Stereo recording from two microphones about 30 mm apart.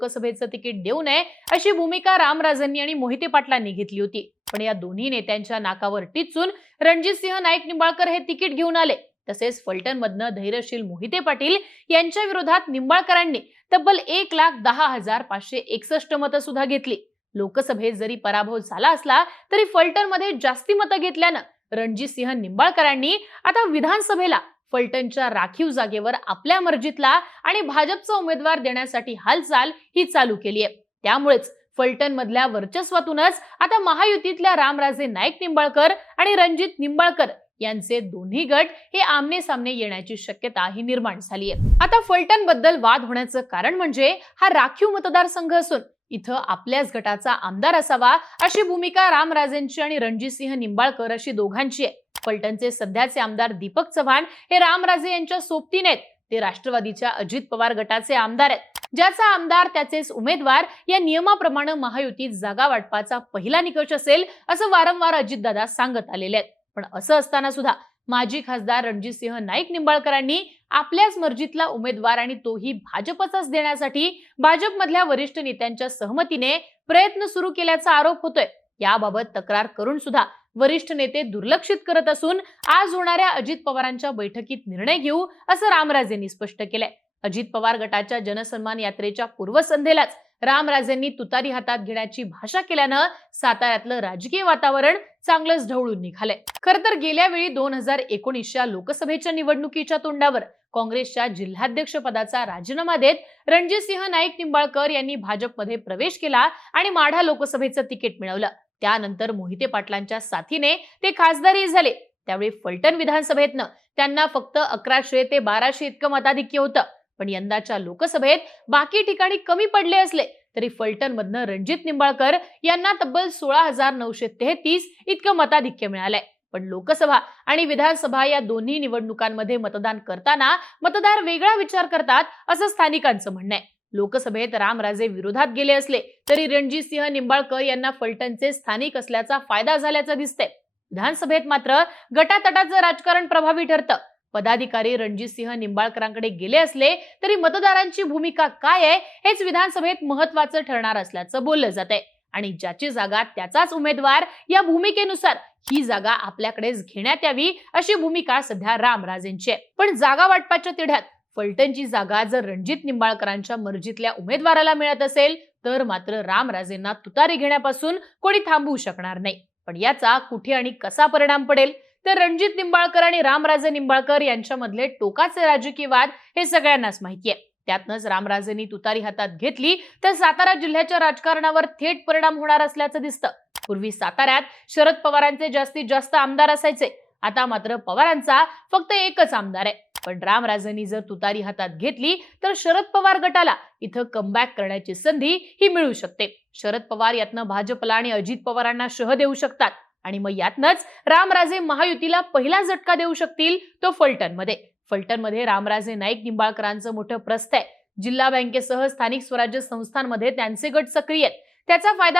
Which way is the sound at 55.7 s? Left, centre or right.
Centre.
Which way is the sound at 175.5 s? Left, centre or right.
Left.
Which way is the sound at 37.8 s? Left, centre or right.
Left.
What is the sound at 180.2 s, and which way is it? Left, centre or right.
A woman's voice, centre.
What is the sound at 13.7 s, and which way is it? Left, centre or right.
A woman's voice, left.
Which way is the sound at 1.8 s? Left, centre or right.
Left.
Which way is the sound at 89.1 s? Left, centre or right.
Left.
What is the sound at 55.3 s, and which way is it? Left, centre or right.
A woman's voice, left.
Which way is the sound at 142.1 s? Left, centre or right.
Centre.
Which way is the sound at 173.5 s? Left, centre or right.
Left.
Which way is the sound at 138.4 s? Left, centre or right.
Left.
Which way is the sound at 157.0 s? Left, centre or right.
Left.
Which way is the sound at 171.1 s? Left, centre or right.
Left.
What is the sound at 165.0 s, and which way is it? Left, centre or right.
A woman's voice, centre.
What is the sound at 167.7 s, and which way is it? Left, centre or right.
Speech, left.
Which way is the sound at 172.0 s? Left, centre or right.
Centre.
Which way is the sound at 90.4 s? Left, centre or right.
Centre.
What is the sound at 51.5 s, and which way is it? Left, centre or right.
A woman's voice, centre.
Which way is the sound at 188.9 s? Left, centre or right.
Centre.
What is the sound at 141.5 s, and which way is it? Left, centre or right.
A woman's voice, left.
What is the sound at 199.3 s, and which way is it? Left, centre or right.
Speech, left.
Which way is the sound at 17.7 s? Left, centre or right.
Centre.